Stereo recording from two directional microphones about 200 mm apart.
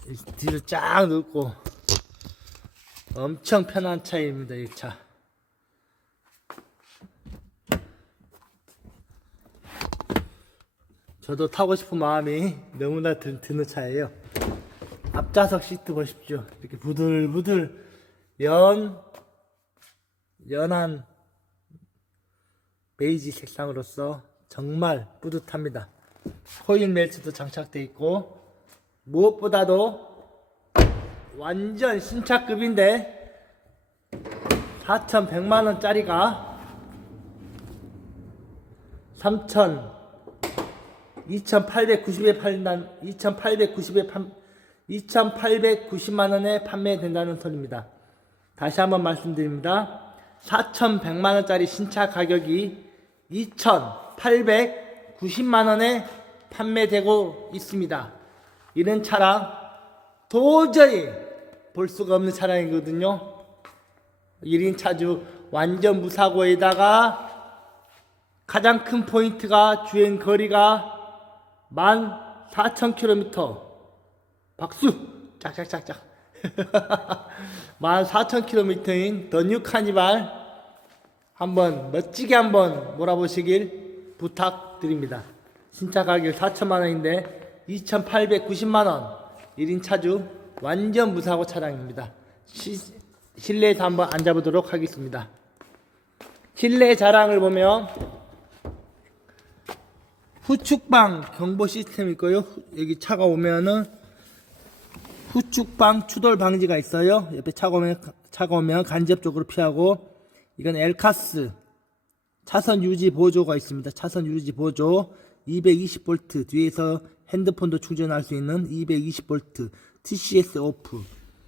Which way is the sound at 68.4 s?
5° right (ahead or behind).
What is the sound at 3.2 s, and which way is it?
A man's voice, centre (ahead or behind).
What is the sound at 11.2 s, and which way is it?
A man's voice, 10° right (ahead or behind).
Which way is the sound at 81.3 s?
Centre (ahead or behind).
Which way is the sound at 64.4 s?
Centre (ahead or behind).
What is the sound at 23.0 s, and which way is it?
A man's voice, 10° left (ahead or behind).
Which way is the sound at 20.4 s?
10° left (ahead or behind).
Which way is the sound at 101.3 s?
Centre (ahead or behind).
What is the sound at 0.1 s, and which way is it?
A man's voice, 20° left (ahead or behind).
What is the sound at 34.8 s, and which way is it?
Speech, 10° right (ahead or behind).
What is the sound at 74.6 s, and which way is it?
A man's voice, 10° right (ahead or behind).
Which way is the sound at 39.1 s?
10° right (ahead or behind).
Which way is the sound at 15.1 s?
5° left (ahead or behind).